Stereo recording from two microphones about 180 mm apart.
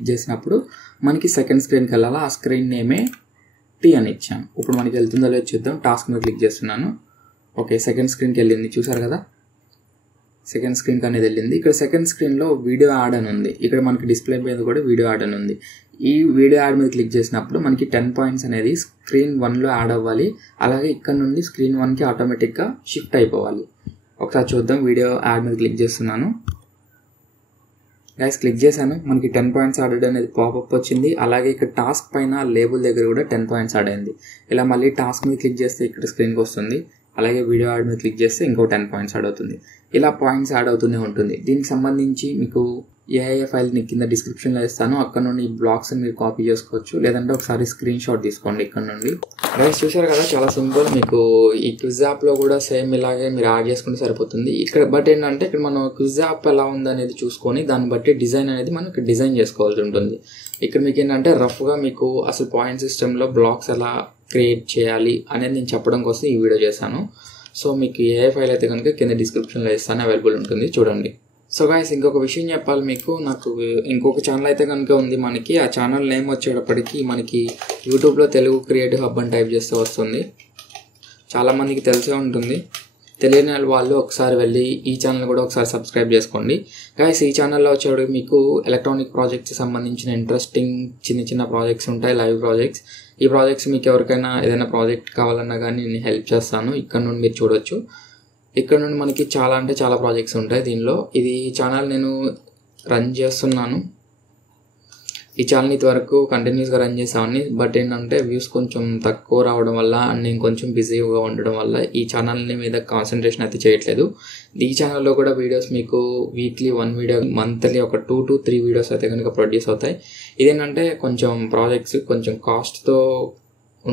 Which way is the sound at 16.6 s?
5° right (ahead or behind).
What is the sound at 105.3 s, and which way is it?
Speech, 70° right (ahead or behind).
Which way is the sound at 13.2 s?
30° right (ahead or behind).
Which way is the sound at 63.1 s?
75° right (ahead or behind).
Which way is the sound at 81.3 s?
75° right (ahead or behind).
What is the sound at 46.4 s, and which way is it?
Speech, 15° right (ahead or behind).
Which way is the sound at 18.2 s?
5° right (ahead or behind).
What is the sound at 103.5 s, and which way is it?
Speech, 65° right (ahead or behind).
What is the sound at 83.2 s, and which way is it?
Speech, 80° right.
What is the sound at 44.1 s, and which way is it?
Speech, 15° right (ahead or behind).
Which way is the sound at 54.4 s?
70° right (ahead or behind).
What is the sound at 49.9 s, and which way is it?
Speech, 65° right (ahead or behind).